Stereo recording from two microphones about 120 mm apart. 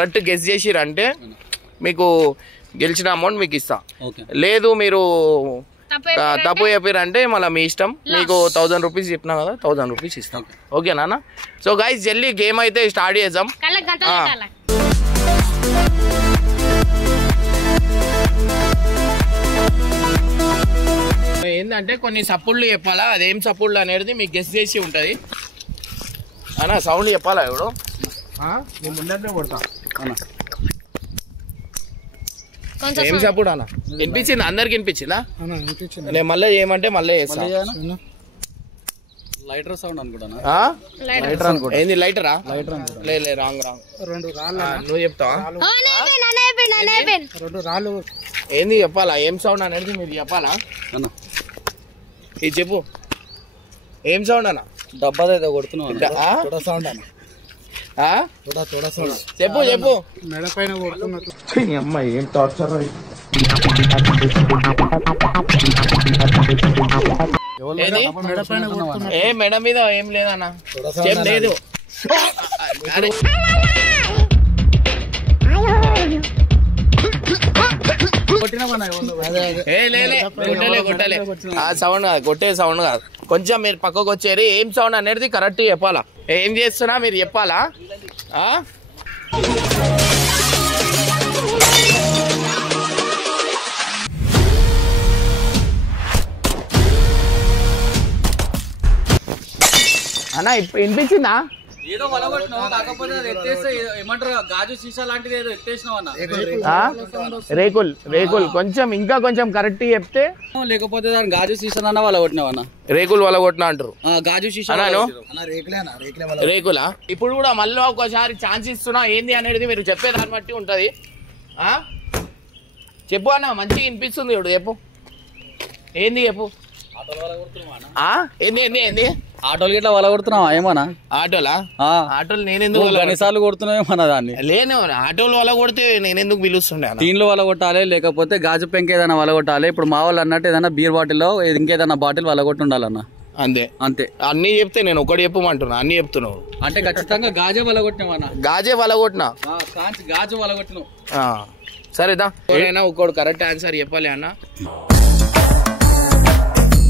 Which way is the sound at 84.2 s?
40° right (ahead or behind).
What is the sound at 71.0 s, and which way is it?
Speech, 65° right (ahead or behind).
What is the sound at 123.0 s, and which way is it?
Speech, 50° left (ahead or behind).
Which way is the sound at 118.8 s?
45° left (ahead or behind).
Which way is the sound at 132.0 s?
90° left.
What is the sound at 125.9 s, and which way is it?
Speech, 60° left (ahead or behind).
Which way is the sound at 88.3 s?
55° left (ahead or behind).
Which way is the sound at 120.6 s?
40° left (ahead or behind).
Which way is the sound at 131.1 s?
55° left (ahead or behind).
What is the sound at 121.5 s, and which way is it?
Speech, 70° left (ahead or behind).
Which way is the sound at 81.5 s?
35° right (ahead or behind).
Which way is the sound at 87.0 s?
35° left (ahead or behind).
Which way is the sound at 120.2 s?
60° left (ahead or behind).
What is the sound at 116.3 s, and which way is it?
Speech, 50° left (ahead or behind).